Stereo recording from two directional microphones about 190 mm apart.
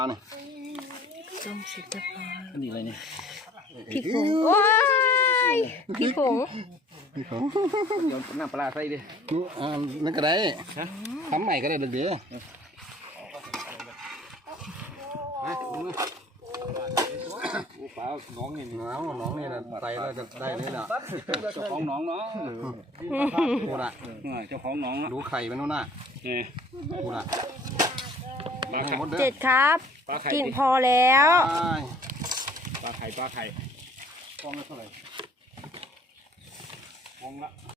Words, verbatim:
nàyต้มเสร็จเรียบร้อยอันนี้อะไรเนี่ยพริกผงโอ้ยพริกผงพริกผงเดี๋ยวน้ำปลาใส่ดินู่อ่านั่นก็ได้ทำใหม่ก็ได้เดี๋ยวปลาน้องนี่น้องน้องนี่นะใส่แล้วจะได้เลยนะเจ้าของน้องเนาะกูน่ะเจ้าของน้องดูไข่เป็นนู่นน่ะกูน่ะเจ็ดครับกินพอแล้วปลาไข่ปลาไข่ฟองละเท่าไหร่ฟองละ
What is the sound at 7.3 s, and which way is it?
Speech, 20° right (ahead or behind).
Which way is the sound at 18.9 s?
5° right (ahead or behind).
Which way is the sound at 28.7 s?
50° right (ahead or behind).